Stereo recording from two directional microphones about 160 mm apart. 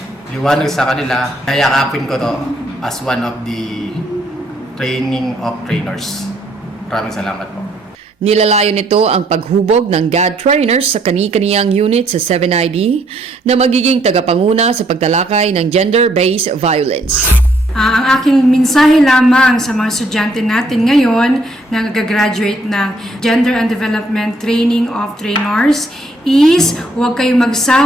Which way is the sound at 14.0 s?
40° right (ahead or behind).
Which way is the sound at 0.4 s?
Centre (ahead or behind).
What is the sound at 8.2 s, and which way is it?
A man's voice, 40° right (ahead or behind).